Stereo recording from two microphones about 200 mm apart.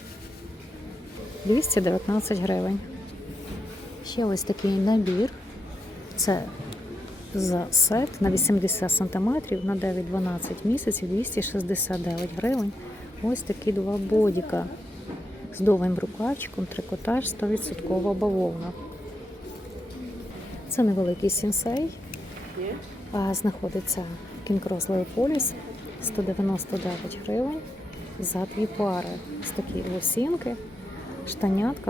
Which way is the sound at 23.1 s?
15° left (ahead or behind).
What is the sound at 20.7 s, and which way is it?
Speech, 15° left (ahead or behind).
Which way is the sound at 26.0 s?
10° left (ahead or behind).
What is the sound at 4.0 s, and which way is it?
A woman's voice, 20° left (ahead or behind).